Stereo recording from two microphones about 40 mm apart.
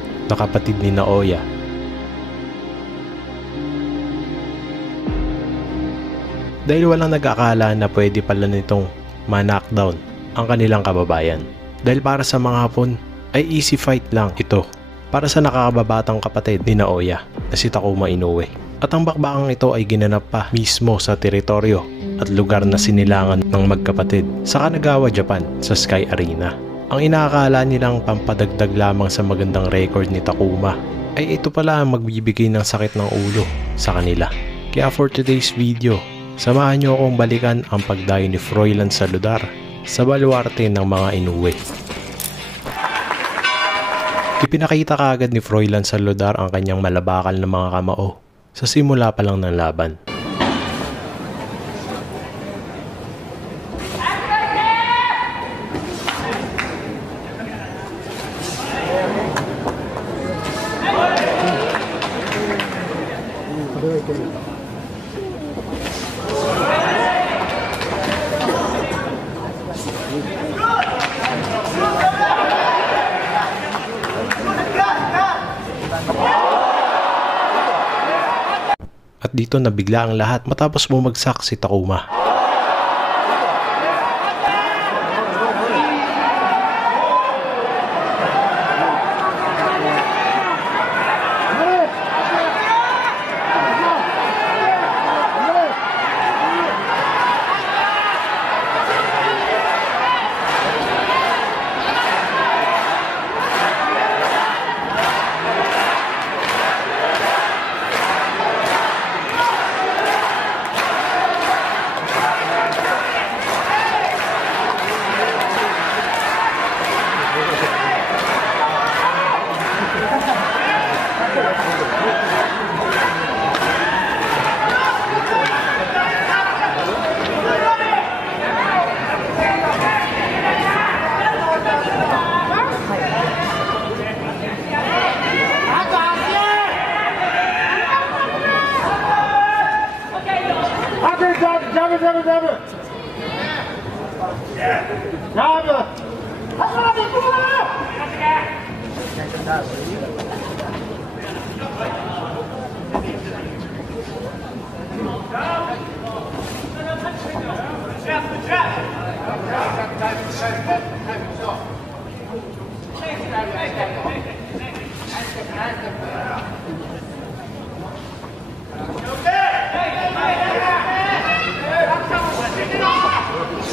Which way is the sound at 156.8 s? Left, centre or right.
Centre.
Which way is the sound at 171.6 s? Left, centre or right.
Centre.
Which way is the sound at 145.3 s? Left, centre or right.
Left.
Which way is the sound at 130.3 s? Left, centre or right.
Centre.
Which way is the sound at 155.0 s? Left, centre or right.
Centre.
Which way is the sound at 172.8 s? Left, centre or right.
Centre.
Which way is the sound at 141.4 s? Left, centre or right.
Left.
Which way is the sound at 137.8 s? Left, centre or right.
Left.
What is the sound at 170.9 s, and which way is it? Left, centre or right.
Run, centre.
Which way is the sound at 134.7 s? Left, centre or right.
Left.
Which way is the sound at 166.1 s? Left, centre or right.
Centre.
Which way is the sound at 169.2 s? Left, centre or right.
Centre.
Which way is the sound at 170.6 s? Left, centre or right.
Left.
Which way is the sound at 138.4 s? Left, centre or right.
Left.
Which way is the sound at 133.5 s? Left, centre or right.
Centre.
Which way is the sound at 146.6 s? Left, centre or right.
Left.